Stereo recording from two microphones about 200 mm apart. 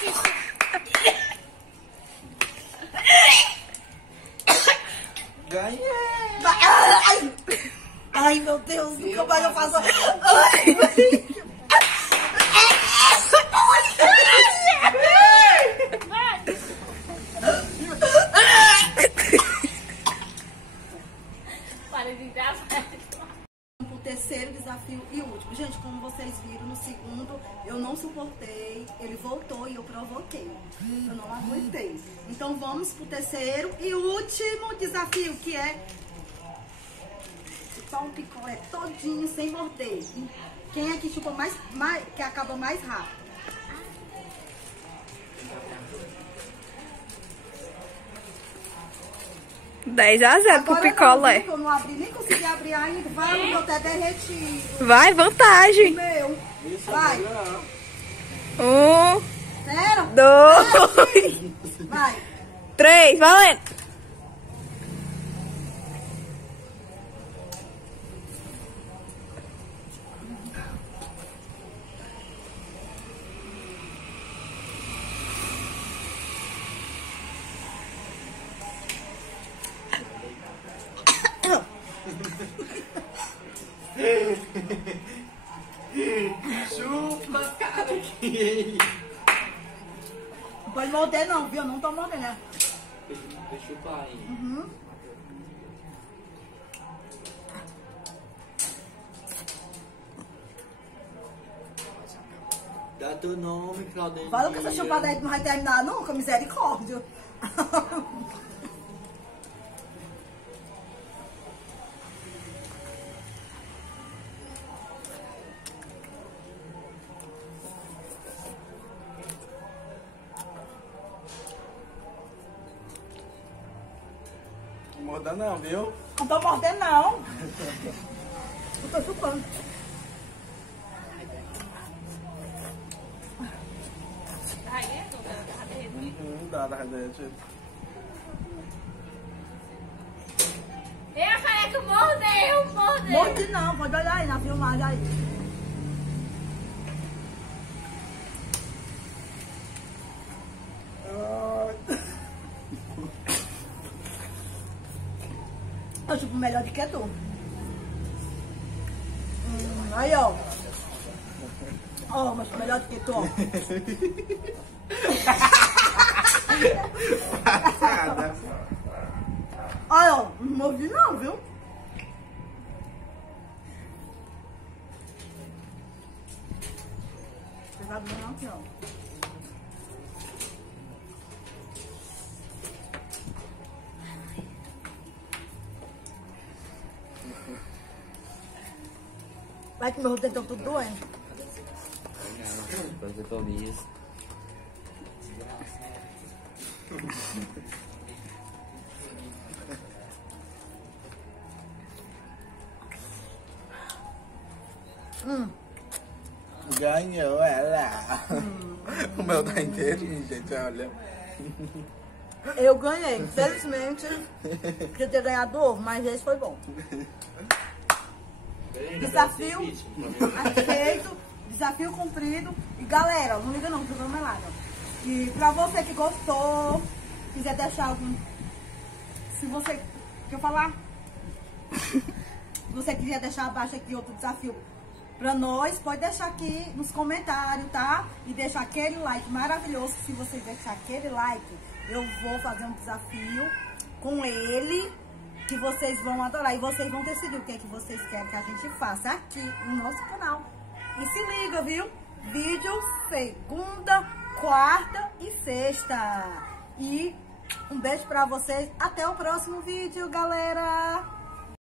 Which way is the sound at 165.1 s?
15° left (ahead or behind).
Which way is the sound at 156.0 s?
10° left (ahead or behind).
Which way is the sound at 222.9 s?
10° left (ahead or behind).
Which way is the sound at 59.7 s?
10° left (ahead or behind).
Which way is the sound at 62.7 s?
5° left (ahead or behind).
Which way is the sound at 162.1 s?
10° left (ahead or behind).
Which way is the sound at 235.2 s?
10° left (ahead or behind).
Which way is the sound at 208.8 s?
Centre (ahead or behind).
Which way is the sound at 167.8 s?
10° right (ahead or behind).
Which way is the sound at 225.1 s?
10° left (ahead or behind).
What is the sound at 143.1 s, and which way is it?
A woman's voice, 10° left (ahead or behind).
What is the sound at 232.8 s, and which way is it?
Speech, 5° right (ahead or behind).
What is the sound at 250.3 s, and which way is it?
A woman's voice, 10° left (ahead or behind).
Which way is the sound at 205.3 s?
5° left (ahead or behind).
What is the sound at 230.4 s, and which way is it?
Speech, 5° left (ahead or behind).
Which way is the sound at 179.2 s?
15° left (ahead or behind).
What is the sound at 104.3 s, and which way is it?
A woman's voice, 10° left (ahead or behind).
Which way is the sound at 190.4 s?
15° left (ahead or behind).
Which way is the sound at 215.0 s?
Centre (ahead or behind).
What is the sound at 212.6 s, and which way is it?
A man's voice, 5° left (ahead or behind).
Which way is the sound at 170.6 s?
10° left (ahead or behind).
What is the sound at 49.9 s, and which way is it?
Speech, 10° left (ahead or behind).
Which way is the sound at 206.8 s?
35° right (ahead or behind).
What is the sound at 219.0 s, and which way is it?
A woman's voice, 10° left (ahead or behind).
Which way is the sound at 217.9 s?
10° left (ahead or behind).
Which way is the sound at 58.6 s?
10° left (ahead or behind).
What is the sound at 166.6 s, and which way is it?
Chuckle, 5° right (ahead or behind).